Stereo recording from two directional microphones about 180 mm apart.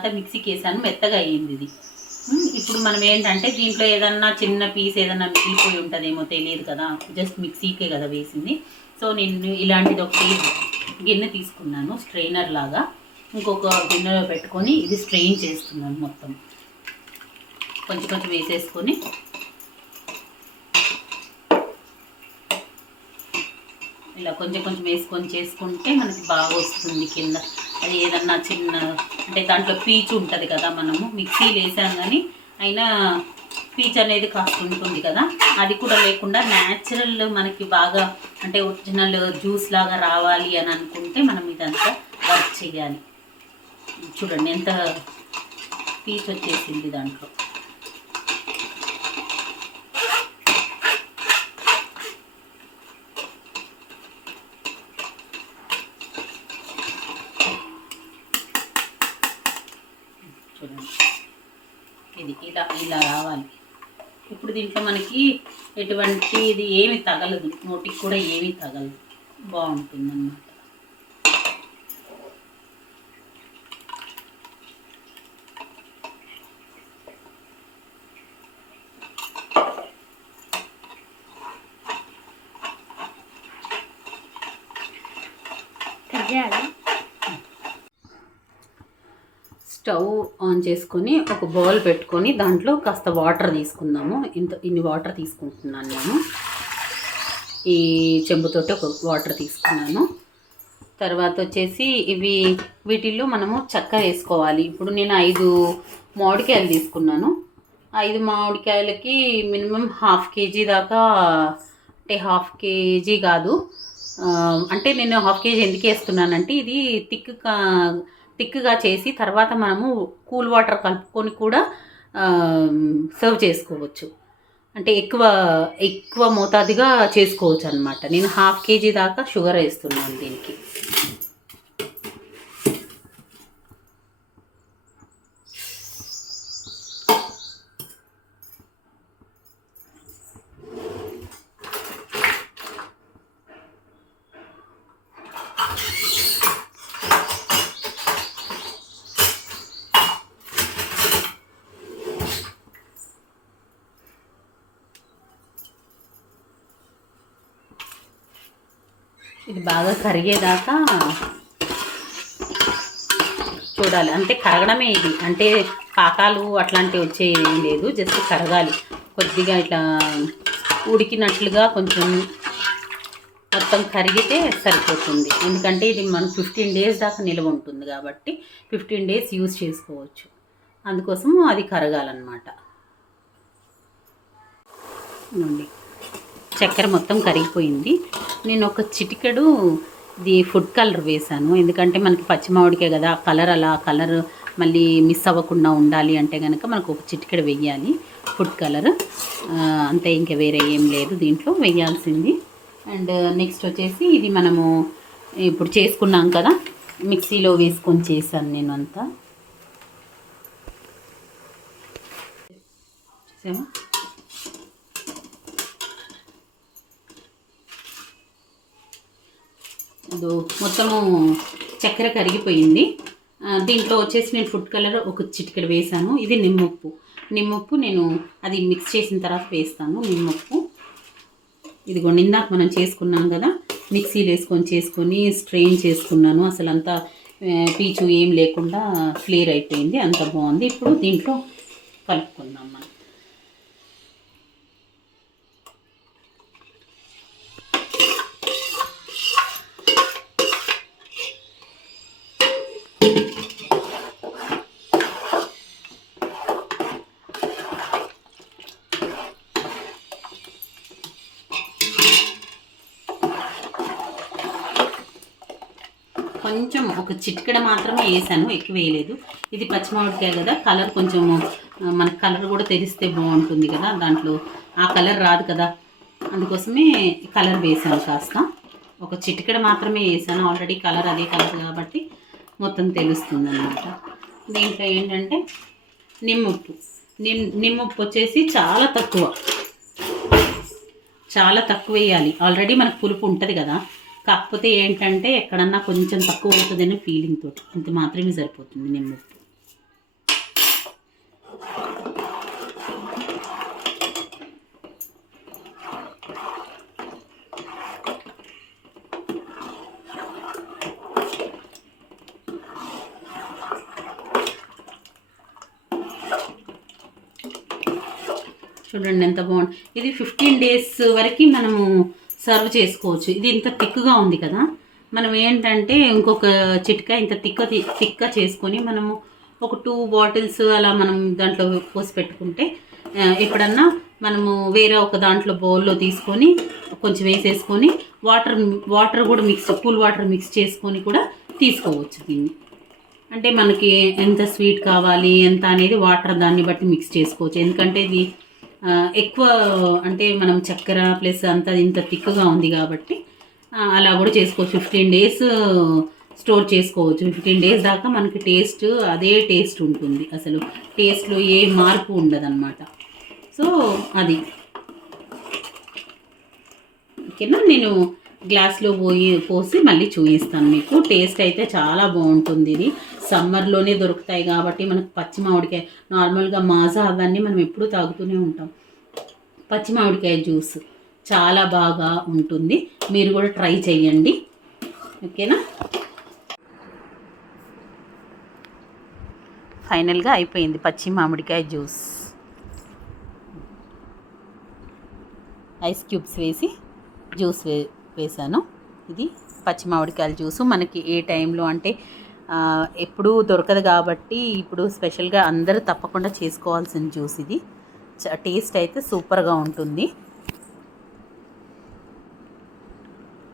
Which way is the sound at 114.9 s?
5° right (ahead or behind).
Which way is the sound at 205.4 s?
Centre (ahead or behind).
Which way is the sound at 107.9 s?
10° right (ahead or behind).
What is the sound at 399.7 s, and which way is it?
A woman's voice, centre (ahead or behind).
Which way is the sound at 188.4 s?
15° right (ahead or behind).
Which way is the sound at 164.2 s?
5° left (ahead or behind).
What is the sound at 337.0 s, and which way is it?
A woman's voice, 50° right (ahead or behind).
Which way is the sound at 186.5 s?
Centre (ahead or behind).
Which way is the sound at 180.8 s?
5° left (ahead or behind).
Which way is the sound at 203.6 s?
20° right (ahead or behind).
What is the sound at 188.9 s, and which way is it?
Speech, 5° right (ahead or behind).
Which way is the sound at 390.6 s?
5° left (ahead or behind).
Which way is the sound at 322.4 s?
50° right (ahead or behind).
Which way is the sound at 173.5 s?
Centre (ahead or behind).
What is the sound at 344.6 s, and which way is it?
Speech, 55° right (ahead or behind).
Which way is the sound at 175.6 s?
10° left (ahead or behind).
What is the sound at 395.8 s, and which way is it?
A woman's voice, 10° left (ahead or behind).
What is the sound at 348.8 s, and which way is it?
Speech, 55° right (ahead or behind).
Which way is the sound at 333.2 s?
60° right (ahead or behind).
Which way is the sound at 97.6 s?
10° left (ahead or behind).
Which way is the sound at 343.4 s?
55° right (ahead or behind).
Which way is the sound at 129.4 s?
20° right (ahead or behind).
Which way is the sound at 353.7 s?
55° right (ahead or behind).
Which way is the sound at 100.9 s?
Centre (ahead or behind).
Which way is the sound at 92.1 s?
10° left (ahead or behind).